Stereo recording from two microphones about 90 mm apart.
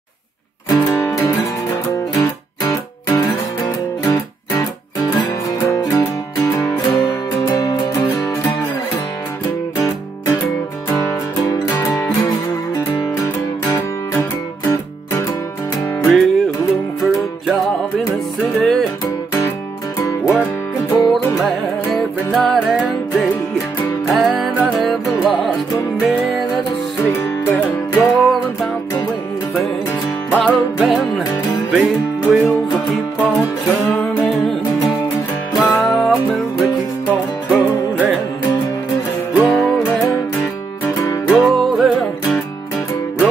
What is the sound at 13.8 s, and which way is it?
Music, 35° left (ahead or behind).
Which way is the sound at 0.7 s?
40° left (ahead or behind).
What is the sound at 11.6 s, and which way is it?
Music, 35° left (ahead or behind).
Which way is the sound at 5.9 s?
35° left (ahead or behind).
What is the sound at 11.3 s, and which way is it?
Music, 50° left (ahead or behind).